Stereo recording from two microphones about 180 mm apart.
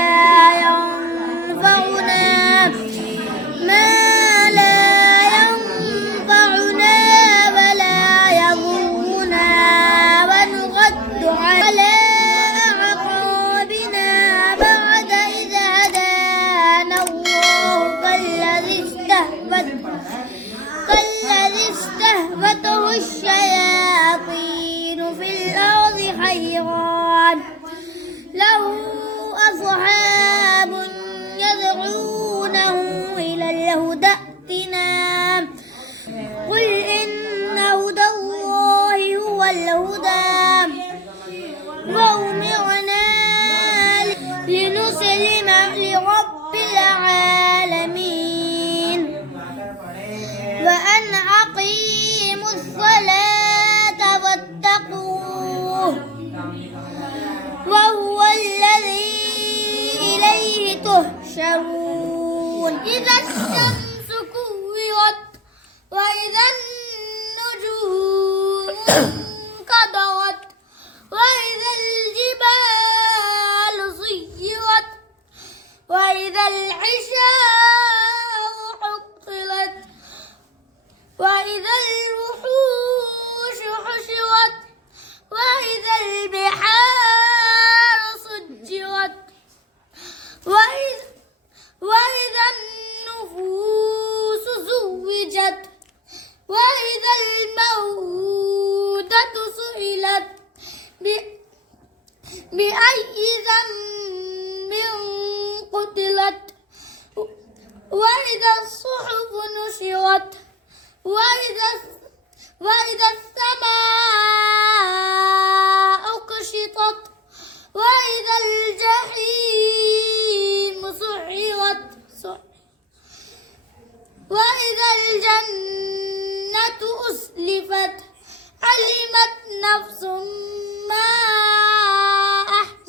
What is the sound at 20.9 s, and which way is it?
Child singing, 20° right (ahead or behind).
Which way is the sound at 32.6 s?
15° right (ahead or behind).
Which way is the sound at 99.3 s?
15° right (ahead or behind).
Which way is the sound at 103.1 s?
15° right (ahead or behind).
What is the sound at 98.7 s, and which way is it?
Music, 15° right (ahead or behind).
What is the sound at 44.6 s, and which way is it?
Music, 15° right (ahead or behind).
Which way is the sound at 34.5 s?
20° right (ahead or behind).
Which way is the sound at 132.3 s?
5° right (ahead or behind).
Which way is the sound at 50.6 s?
15° right (ahead or behind).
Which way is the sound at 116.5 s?
20° right (ahead or behind).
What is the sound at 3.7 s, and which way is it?
Child singing, 20° right (ahead or behind).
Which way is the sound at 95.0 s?
20° right (ahead or behind).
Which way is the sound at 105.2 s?
10° right (ahead or behind).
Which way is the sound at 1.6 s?
15° right (ahead or behind).